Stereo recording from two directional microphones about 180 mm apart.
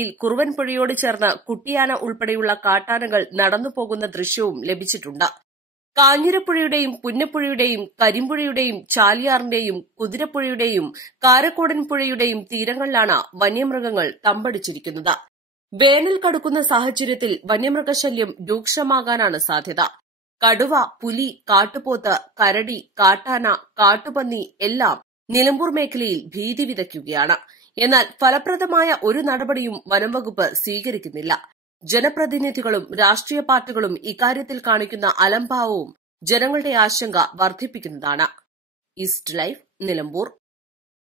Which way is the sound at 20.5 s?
15° right (ahead or behind).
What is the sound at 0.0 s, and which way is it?
Speech, 10° right (ahead or behind).